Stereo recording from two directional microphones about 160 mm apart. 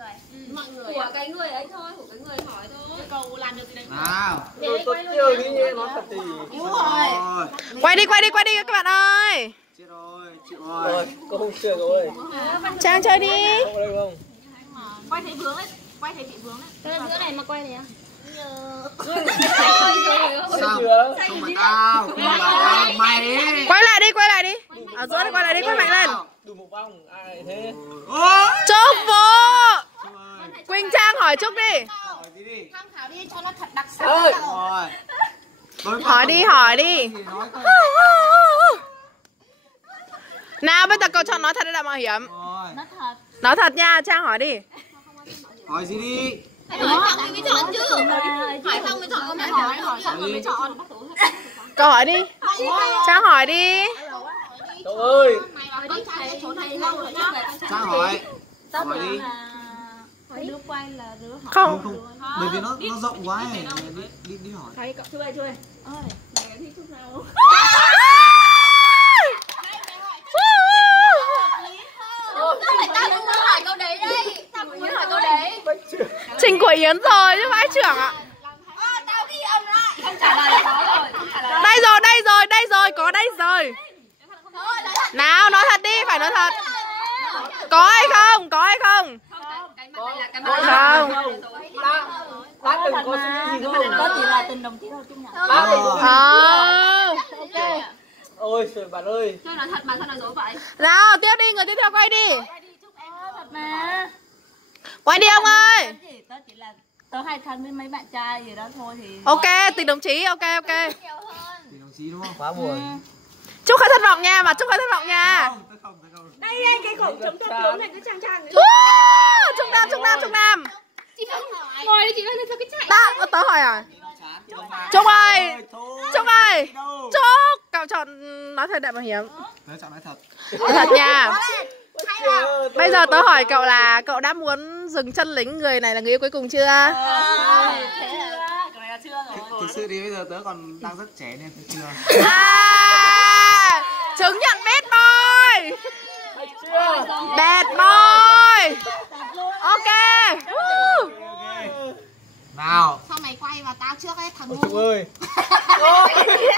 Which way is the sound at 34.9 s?
50° right (ahead or behind).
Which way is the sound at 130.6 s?
10° right (ahead or behind).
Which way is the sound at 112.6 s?
5° right (ahead or behind).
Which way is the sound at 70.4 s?
Centre (ahead or behind).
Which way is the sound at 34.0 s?
50° left (ahead or behind).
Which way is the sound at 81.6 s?
Centre (ahead or behind).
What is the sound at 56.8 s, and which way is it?
Speech, 35° right (ahead or behind).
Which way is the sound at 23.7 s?
10° right (ahead or behind).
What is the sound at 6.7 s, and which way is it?
Speech, 25° right (ahead or behind).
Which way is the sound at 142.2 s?
10° right (ahead or behind).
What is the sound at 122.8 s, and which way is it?
Speech, 25° right (ahead or behind).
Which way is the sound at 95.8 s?
20° right (ahead or behind).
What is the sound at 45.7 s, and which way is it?
A man's voice, 10° right (ahead or behind).